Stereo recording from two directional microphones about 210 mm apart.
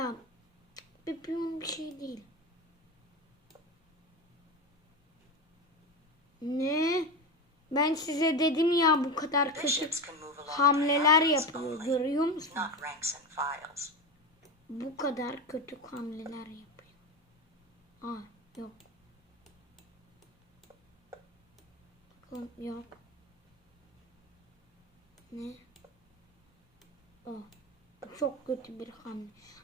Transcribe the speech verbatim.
Pipion bir şey değil. Ne? Ben size dedim ya bu kadar kötü hamleler yapıyor. Görüyor musun? Bu kadar kötü hamleler yapıyor. Aa yok. Bakalım yok. Ne? Oh. Çok kötü bir hamle.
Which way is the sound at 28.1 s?
15° left (ahead or behind).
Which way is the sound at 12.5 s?
15° right (ahead or behind).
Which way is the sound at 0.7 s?
15° left (ahead or behind).